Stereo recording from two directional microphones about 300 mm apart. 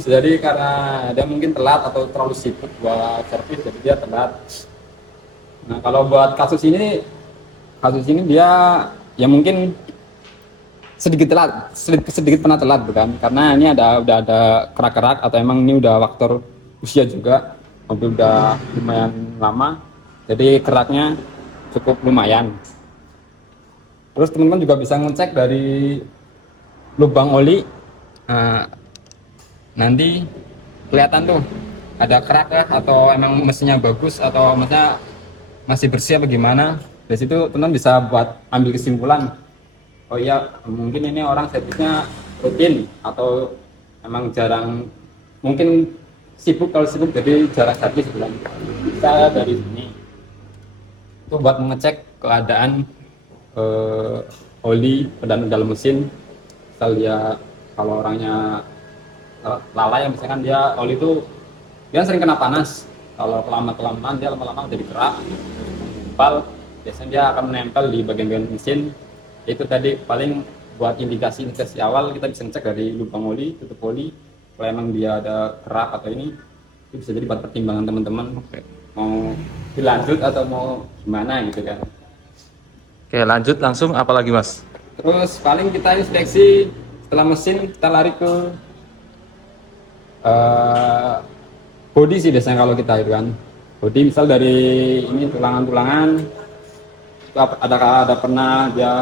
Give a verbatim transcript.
Jadi karena dia mungkin telat atau terlalu sibuk buat servis, jadi dia telat. Nah kalau buat kasus ini, kasus ini dia ya mungkin sedikit telat, sedikit, sedikit pernah telat bukan? Karena ini ada udah ada kerak-kerak atau emang ini udah faktor usia juga, mobil udah lumayan lama, jadi keraknya cukup lumayan. Terus teman-teman juga bisa ngecek dari lubang oli. Nah, nanti kelihatan tuh ada kerak atau emang mesinnya bagus atau maksudnya masih bersih apa gimana. Dari situ teman bisa buat ambil kesimpulan, oh iya mungkin ini orang servisnya rutin atau emang jarang, mungkin sibuk, kalau sibuk jadi jarang servis bulan. Bisa dari sini itu buat mengecek keadaan eh, oli dan dalam mesin. Misal dia kalau orangnya lalai, misalkan dia oli itu dia sering kena panas, kalau kelama-kelamaan dia lama-lama jadi kerak, menempel, biasanya dia akan menempel di bagian-bagian mesin. Itu tadi paling buat indikasi indikasi awal kita bisa ngecek dari lubang oli, tutup oli. Kalau emang dia ada kerak atau ini, itu bisa jadi buat pertimbangan teman-teman mau dilanjut atau mau gimana gitu kan. Oke, lanjut langsung apalagi mas? Terus paling kita inspeksi setelah mesin, kita lari ke Uh, body sih biasanya kalau kita itu kan. Body misal dari ini tulangan-tulangan ada ada pernah dia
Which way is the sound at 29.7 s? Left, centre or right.
Left.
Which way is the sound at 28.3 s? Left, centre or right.
Left.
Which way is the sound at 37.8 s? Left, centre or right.
Centre.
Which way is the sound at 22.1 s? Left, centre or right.
Centre.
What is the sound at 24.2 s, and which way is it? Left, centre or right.
A man's voice, left.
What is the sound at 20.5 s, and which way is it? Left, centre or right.
A man's voice, centre.